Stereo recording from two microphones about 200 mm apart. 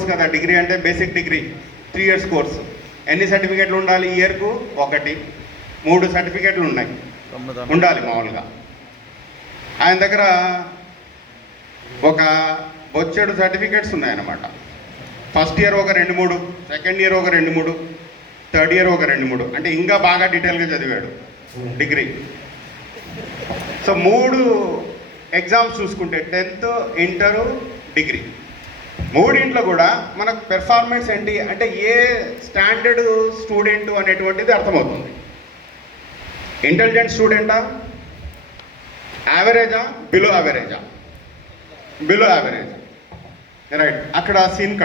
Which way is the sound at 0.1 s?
45° right (ahead or behind).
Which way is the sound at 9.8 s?
50° right (ahead or behind).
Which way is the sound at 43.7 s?
40° right (ahead or behind).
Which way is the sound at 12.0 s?
50° right (ahead or behind).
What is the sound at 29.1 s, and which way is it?
A man's voice, 40° right (ahead or behind).